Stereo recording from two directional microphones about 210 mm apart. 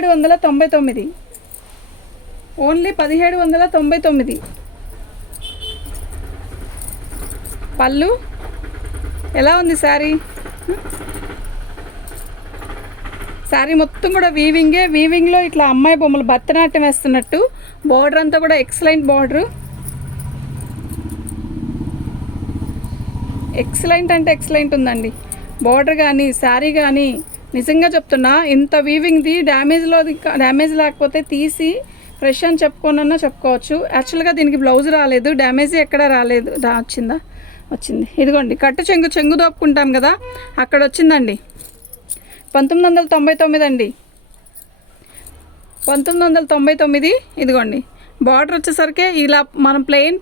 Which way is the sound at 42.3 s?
40° left (ahead or behind).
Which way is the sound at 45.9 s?
45° left (ahead or behind).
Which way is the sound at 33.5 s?
40° left (ahead or behind).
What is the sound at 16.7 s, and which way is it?
Speech, 40° left (ahead or behind).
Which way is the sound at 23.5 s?
40° left (ahead or behind).